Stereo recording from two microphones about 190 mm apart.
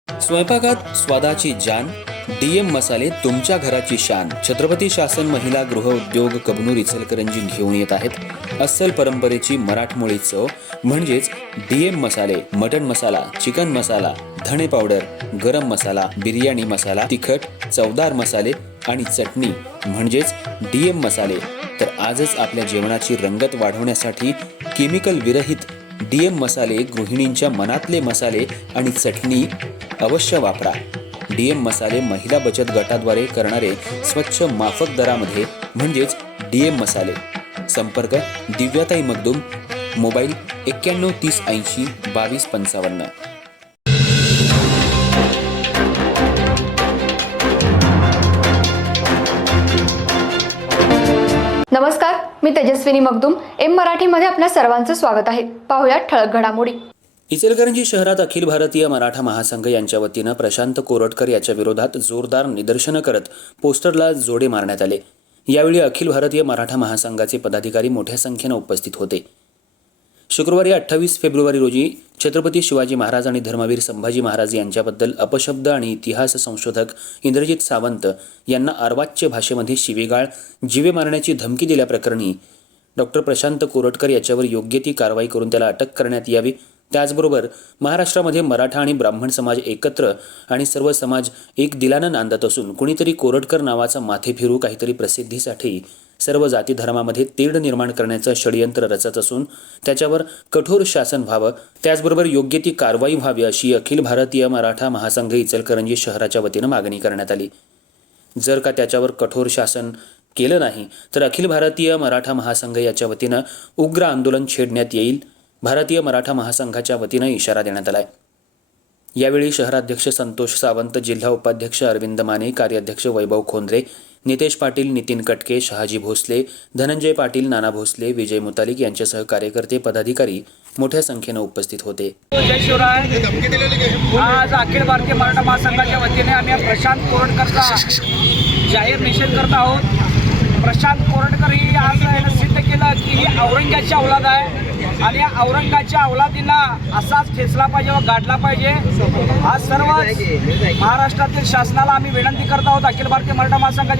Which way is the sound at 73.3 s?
35° left (ahead or behind).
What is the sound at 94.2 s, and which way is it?
Speech, 40° left (ahead or behind).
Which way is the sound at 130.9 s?
25° left (ahead or behind).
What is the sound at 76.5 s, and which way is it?
Speech, 35° left (ahead or behind).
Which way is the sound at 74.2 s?
25° left (ahead or behind).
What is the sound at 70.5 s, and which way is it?
Speech, 25° left (ahead or behind).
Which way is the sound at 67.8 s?
35° left (ahead or behind).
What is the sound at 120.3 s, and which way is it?
Speech, 40° left (ahead or behind).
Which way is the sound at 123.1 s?
35° left (ahead or behind).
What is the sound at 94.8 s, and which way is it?
Speech, 20° left (ahead or behind).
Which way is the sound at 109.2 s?
40° left (ahead or behind).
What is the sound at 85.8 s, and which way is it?
Speech, 25° left (ahead or behind).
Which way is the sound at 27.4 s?
35° left (ahead or behind).